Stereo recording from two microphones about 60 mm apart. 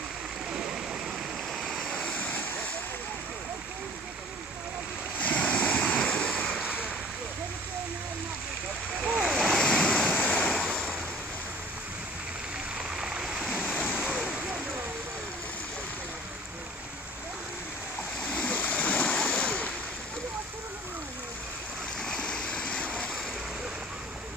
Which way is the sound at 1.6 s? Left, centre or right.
Centre.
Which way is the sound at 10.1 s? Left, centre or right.
Left.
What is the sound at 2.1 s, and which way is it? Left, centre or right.
Vehicle, left.